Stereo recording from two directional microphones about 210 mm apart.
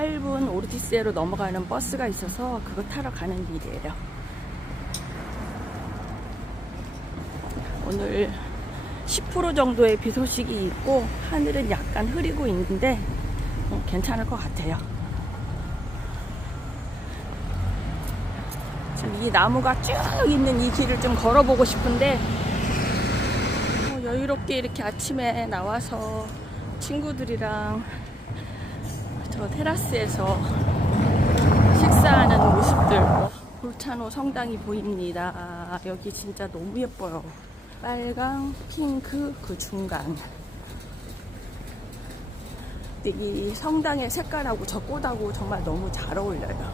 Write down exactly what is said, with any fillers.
짧은 오르티세로 넘어가는 버스가 있어서 그거 타러 가는 길이에요. 오늘 십 퍼센트 정도의 비 소식이 있고 하늘은 약간 흐리고 있는데 어, 괜찮을 것 같아요. 지금 이 나무가 쭉 있는 이 길을 좀 걸어보고 싶은데 어, 여유롭게 이렇게 아침에 나와서 친구들이랑 저 테라스에서 식사하는 모습들, 어, 볼차노 성당이 보입니다. 여기 진짜 너무 예뻐요. 빨강, 핑크 그 중간. 근데 이 성당의 색깔하고 저 꽃하고 정말 너무 잘 어울려요.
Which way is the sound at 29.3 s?
5° right (ahead or behind).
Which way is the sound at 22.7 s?
45° left (ahead or behind).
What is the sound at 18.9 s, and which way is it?
Speech, 10° right (ahead or behind).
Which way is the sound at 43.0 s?
15° left (ahead or behind).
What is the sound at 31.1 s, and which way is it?
Vehicle, 45° left (ahead or behind).